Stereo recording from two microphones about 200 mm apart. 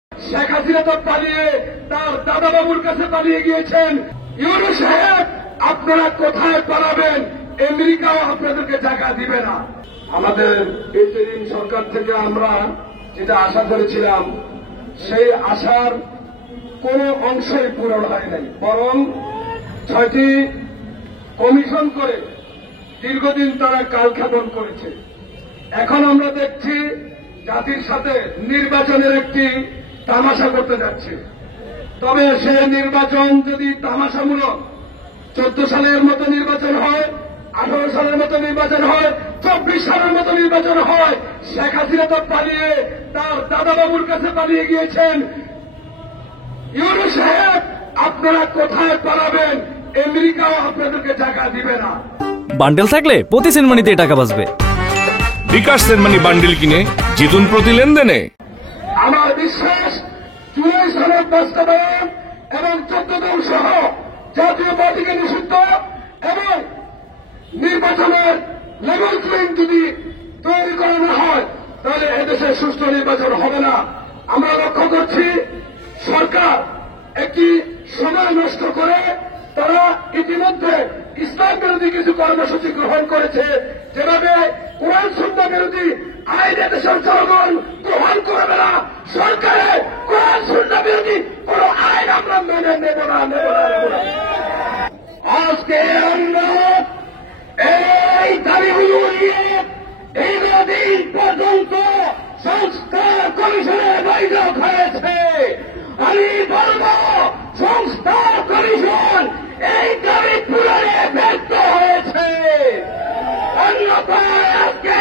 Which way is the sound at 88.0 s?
55° right (ahead or behind).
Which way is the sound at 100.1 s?
50° right (ahead or behind).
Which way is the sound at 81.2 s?
50° right (ahead or behind).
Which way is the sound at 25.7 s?
50° right (ahead or behind).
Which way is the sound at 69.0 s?
55° right (ahead or behind).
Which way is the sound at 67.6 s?
50° right (ahead or behind).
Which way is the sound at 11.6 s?
50° right (ahead or behind).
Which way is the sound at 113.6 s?
55° right (ahead or behind).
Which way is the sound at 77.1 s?
50° right (ahead or behind).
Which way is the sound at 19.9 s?
50° right (ahead or behind).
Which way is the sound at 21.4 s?
50° right (ahead or behind).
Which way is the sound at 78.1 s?
55° right (ahead or behind).